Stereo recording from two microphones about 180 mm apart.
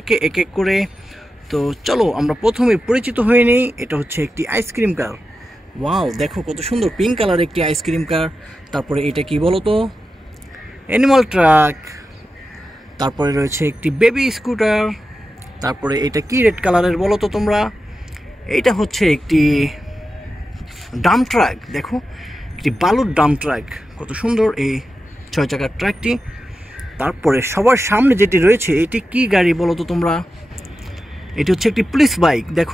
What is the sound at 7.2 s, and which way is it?
Speech, 30° right (ahead or behind).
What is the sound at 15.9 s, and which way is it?
Speech, 20° right (ahead or behind).